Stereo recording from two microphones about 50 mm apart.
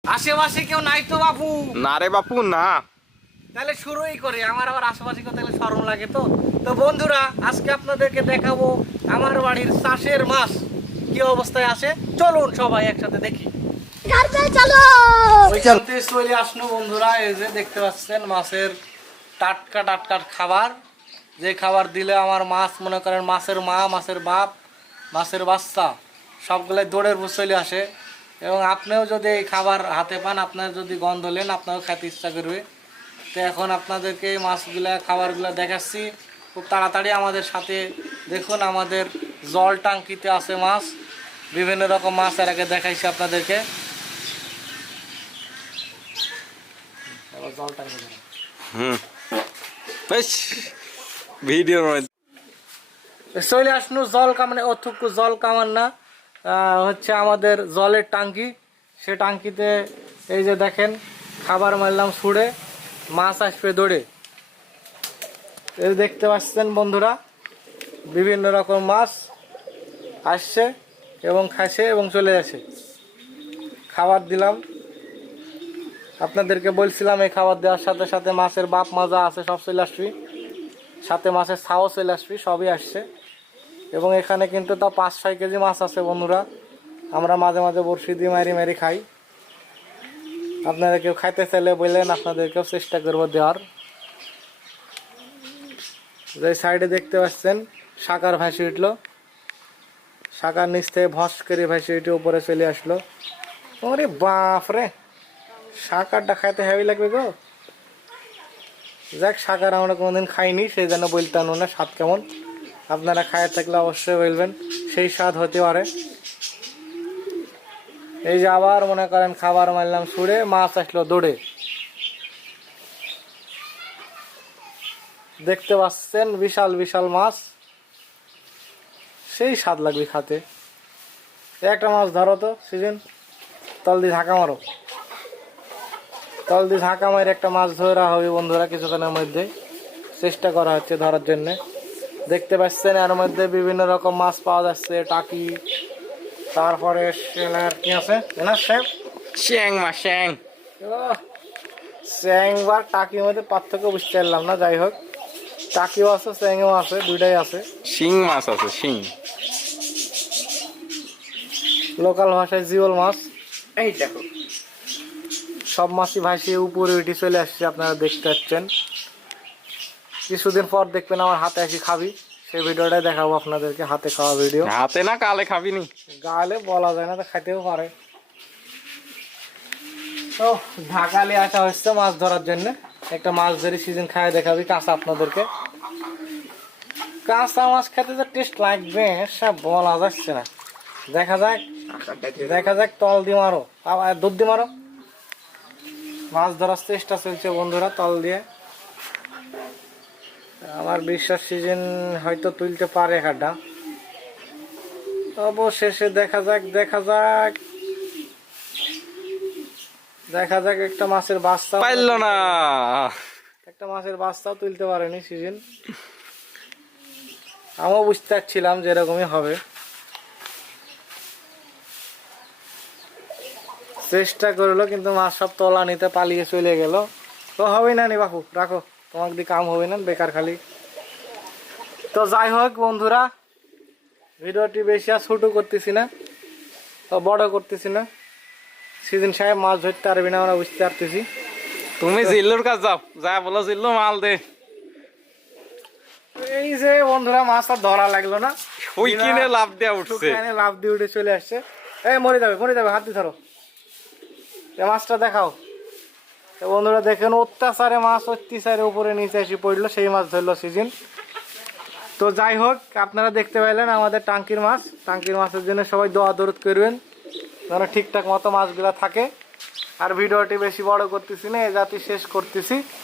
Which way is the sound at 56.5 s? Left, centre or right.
Left.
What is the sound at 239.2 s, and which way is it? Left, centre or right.
Speech, left.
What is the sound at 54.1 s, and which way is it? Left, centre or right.
Speech, right.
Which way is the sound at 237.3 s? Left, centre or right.
Left.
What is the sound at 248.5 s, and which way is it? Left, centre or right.
Speech, centre.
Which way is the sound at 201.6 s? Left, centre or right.
Left.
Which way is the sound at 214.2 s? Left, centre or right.
Left.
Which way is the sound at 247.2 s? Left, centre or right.
Left.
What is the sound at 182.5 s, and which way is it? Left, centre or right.
Speech, left.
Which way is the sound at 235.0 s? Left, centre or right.
Left.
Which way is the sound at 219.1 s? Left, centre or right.
Right.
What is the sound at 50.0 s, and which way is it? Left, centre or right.
Speech, centre.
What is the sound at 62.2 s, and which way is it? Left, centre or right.
Speech, right.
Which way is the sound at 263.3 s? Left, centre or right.
Left.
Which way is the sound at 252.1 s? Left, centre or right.
Left.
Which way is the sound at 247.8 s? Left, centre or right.
Left.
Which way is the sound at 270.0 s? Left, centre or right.
Left.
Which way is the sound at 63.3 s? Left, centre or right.
Left.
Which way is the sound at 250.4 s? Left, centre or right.
Left.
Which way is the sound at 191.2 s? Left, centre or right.
Left.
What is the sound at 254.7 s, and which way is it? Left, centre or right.
Speech, left.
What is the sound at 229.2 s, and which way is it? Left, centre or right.
Speech, left.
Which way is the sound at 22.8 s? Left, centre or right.
Centre.